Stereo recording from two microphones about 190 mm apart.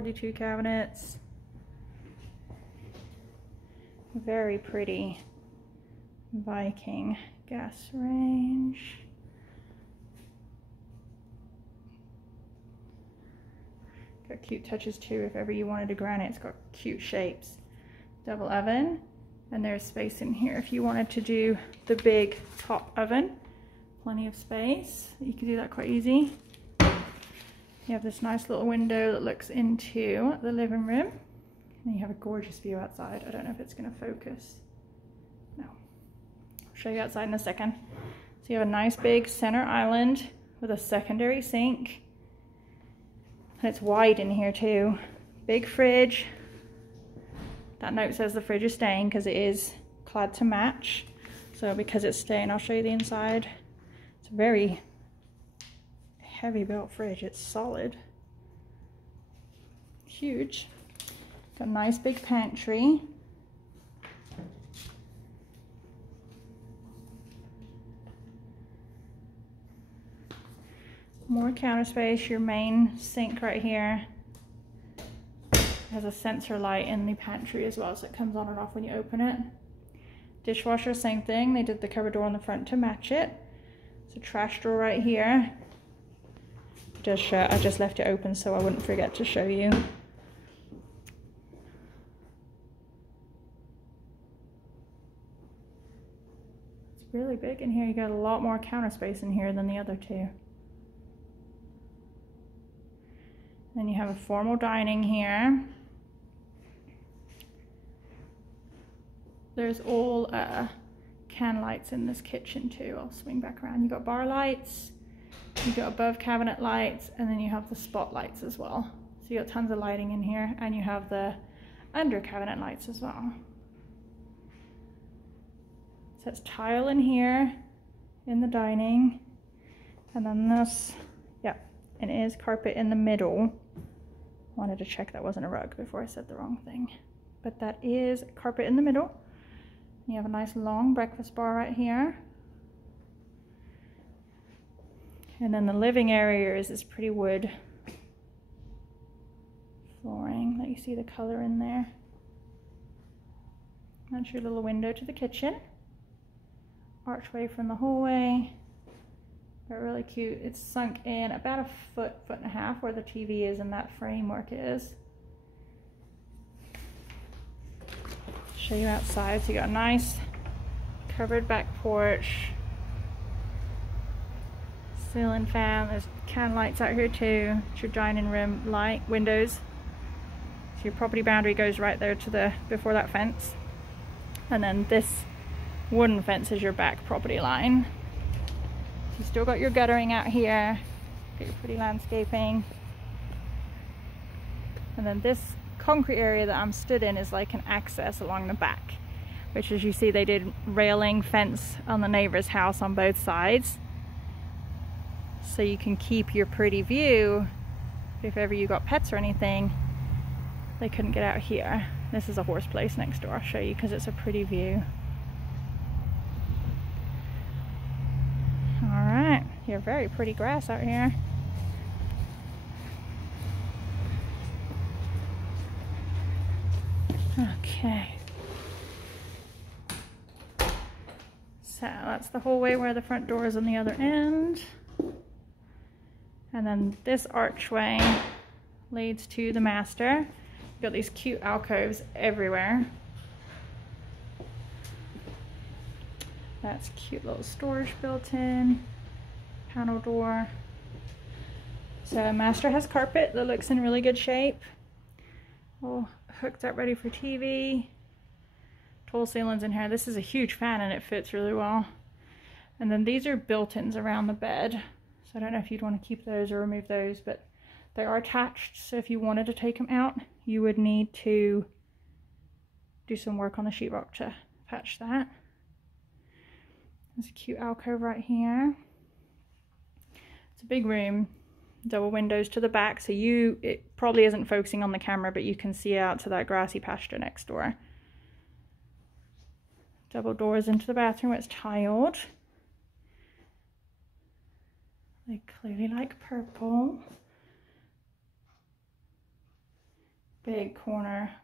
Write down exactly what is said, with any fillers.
Two cabinets. Very pretty Viking gas range. Got cute touches too if ever you wanted to granite. It's got cute shapes. Double oven, and there's space in here if you wanted to do the big top oven. Plenty of space. You can do that quite easy. You have this nice little window that looks into the living room. And you have a gorgeous view outside. I don't know if it's going to focus. No. I'll show you outside in a second. So you have a nice big center island with a secondary sink. And it's wide in here too. Big fridge. That note says the fridge is staying because it is clad to match. So because it's staying, I'll show you the inside. It's a very heavy built fridge. It's solid. Huge. Got a nice big pantry. More counter space. Your main sink right here has a sensor light in the pantry as well, so it comes on and off when you open it. Dishwasher, same thing. They did the cupboard door on the front to match it. It's a trash drawer right here. It does show. I just left it open so I wouldn't forget to show you. It's really big in here. You got a lot more counter space in here than the other two. Then you have a formal dining here. There's all uh, can lights in this kitchen too. I'll swing back around. You got bar lights, you got above cabinet lights, and then you have the spotlights as well. So you got tons of lighting in here, and you have the under cabinet lights as well. So it's tile in here in the dining, and then this, yeah, and it is carpet in the middle. Wanted to check that wasn't a rug before I said the wrong thing, but that is carpet in the middle. You have a nice long breakfast bar right here. And then the living area is this pretty wood flooring that you see the color in there. That's your little window to the kitchen. archway from the hallway, but really cute. It's sunk in about a foot, foot and a half where the T V is and that framework is. Show you outside. So you got a nice covered back porch, ceiling fan. There's can lights out here too. It's your dining room light windows. So your property boundary goes right there to the before that fence, and then this wooden fence is your back property line. So you still got your guttering out here, got your pretty landscaping, and then this concrete area that I'm stood in is like an access along the back, which, as you see, they did railing fence on the neighbor's house on both sides, so you can keep your pretty view. If ever you got pets or anything, they couldn't get out here. This is a horse place next door. I'll show you because it's a pretty view. All right, you're very pretty grass out here. Okay. So that's the hallway where the front door is on the other end. And then this archway leads to the master. You've got these cute alcoves everywhere. That's cute little storage built in, panel door. So master has carpet that looks in really good shape. All hooked up, ready for T V. Tall ceilings in here. This is a huge fan and it fits really well. And then these are built-ins around the bed. So I don't know if you'd want to keep those or remove those, but they are attached. So if you wanted to take them out, you would need to do some work on the sheetrock to patch that. There's a cute alcove right here. It's a big room, double windows to the back, so you, it probably isn't focusing on the camera, but you can see out to that grassy pasture next door. Double doors into the bathroom where it's tiled. They clearly like purple. Big corner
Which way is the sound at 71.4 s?
15° left (ahead or behind).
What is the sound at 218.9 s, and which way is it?
Speech, 10° right (ahead or behind).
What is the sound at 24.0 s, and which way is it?
A woman's voice, 20° right (ahead or behind).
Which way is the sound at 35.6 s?
10° right (ahead or behind).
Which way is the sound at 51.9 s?
30° left (ahead or behind).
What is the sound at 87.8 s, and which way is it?
A woman's voice, 15° left (ahead or behind).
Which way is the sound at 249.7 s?
5° left (ahead or behind).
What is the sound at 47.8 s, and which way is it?
A woman's voice, 5° right (ahead or behind).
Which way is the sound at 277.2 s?
Centre (ahead or behind).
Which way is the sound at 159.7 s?
20° right (ahead or behind).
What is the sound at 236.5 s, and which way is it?
Speech, centre (ahead or behind).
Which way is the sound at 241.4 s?
10° right (ahead or behind).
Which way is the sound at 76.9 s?
20° right (ahead or behind).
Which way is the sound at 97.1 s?
20° right (ahead or behind).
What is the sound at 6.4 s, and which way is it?
Speech, 5° right (ahead or behind).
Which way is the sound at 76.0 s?
5° left (ahead or behind).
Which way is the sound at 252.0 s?
15° left (ahead or behind).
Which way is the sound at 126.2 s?
10° right (ahead or behind).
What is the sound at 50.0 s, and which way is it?
A woman's voice, 20° left (ahead or behind).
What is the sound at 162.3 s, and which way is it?
Speech, 20° right (ahead or behind).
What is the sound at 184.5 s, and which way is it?
Speech, 5° right (ahead or behind).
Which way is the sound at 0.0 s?
15° left (ahead or behind).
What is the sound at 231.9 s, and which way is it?
Speech, 5° left (ahead or behind).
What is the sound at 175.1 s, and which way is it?
Speech, 5° right (ahead or behind).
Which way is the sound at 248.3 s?
Centre (ahead or behind).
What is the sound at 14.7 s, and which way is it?
Speech, 10° right (ahead or behind).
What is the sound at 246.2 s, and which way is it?
Speech, 25° left (ahead or behind).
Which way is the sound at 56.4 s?
15° left (ahead or behind).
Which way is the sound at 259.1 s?
5° left (ahead or behind).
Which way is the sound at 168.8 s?
15° left (ahead or behind).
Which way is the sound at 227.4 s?
20° left (ahead or behind).